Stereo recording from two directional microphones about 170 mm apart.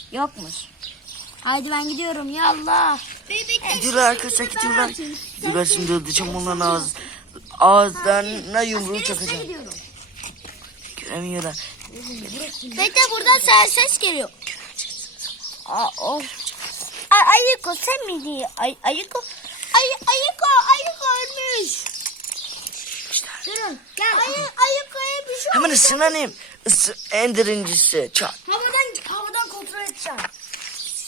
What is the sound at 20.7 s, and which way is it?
A child's voice, 40° left (ahead or behind).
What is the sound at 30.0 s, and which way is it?
Speech, 10° left (ahead or behind).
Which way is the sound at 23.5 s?
50° left (ahead or behind).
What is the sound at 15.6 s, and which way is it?
Bird, 30° left (ahead or behind).